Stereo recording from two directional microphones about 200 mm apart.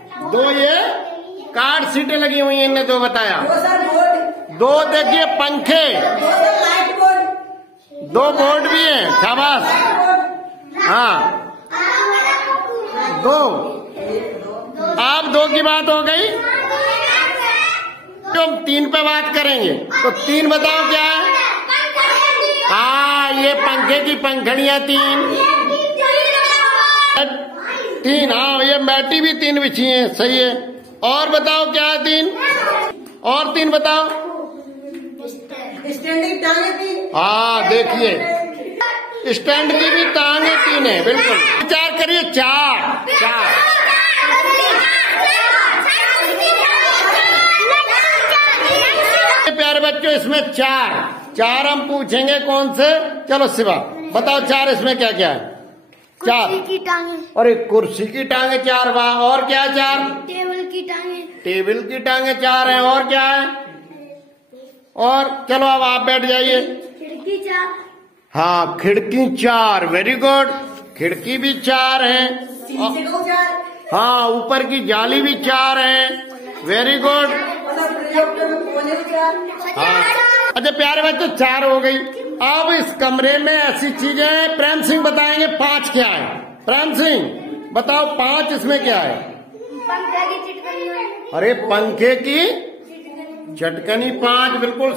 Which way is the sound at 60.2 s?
40° right (ahead or behind).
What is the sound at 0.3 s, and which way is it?
A woman's voice, 40° right (ahead or behind).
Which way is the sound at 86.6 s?
15° right (ahead or behind).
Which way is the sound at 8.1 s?
5° right (ahead or behind).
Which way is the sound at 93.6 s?
10° right (ahead or behind).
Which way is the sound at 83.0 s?
15° right (ahead or behind).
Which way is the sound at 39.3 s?
Centre (ahead or behind).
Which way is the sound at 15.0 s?
Centre (ahead or behind).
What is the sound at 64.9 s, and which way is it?
A man's voice, 10° right (ahead or behind).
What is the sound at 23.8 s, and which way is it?
A man's voice, centre (ahead or behind).